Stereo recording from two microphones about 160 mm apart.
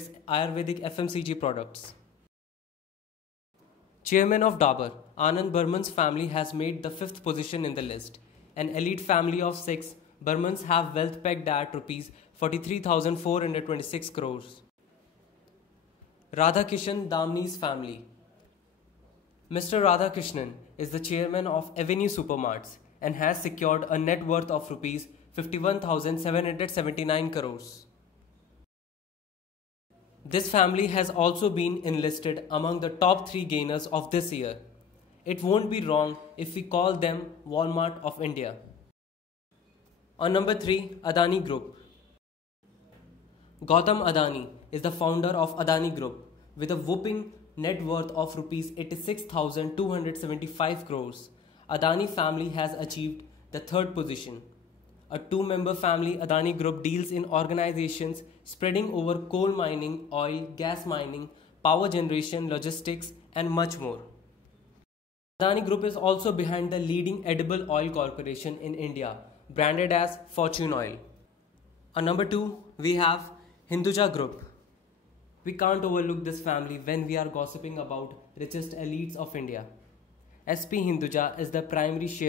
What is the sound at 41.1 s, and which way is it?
Speech, 30° left (ahead or behind).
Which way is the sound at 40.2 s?
30° left (ahead or behind).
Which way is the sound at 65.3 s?
30° left (ahead or behind).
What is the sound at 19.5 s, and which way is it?
Speech, 40° left (ahead or behind).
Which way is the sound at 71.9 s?
30° left (ahead or behind).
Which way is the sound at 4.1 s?
55° left (ahead or behind).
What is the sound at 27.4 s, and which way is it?
A man's voice, 25° left (ahead or behind).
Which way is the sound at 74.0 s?
25° left (ahead or behind).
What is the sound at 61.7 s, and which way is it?
A man's voice, 30° left (ahead or behind).